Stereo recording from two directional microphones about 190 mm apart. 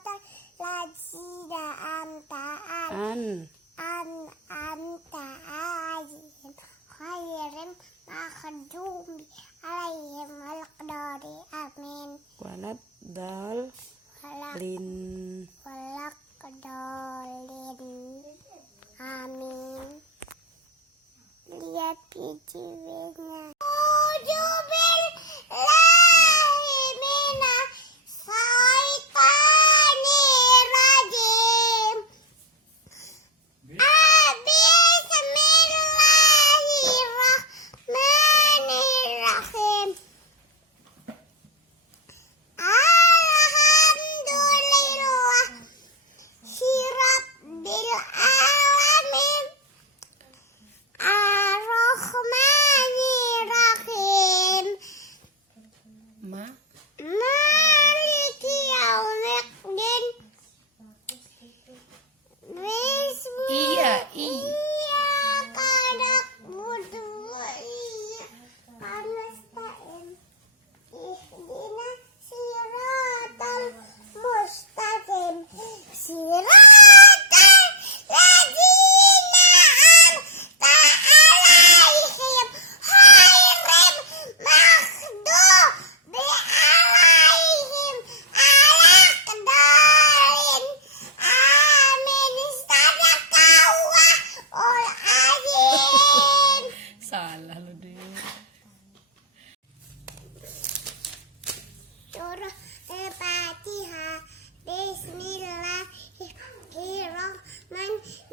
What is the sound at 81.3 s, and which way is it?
Crying, 15° left (ahead or behind).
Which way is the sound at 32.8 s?
15° left (ahead or behind).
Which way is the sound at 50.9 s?
10° left (ahead or behind).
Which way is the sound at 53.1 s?
15° left (ahead or behind).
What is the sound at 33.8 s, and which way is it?
Child singing, 20° left (ahead or behind).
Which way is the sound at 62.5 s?
15° left (ahead or behind).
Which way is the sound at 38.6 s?
15° left (ahead or behind).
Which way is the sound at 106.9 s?
65° left (ahead or behind).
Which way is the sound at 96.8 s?
35° right (ahead or behind).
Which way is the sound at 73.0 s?
15° left (ahead or behind).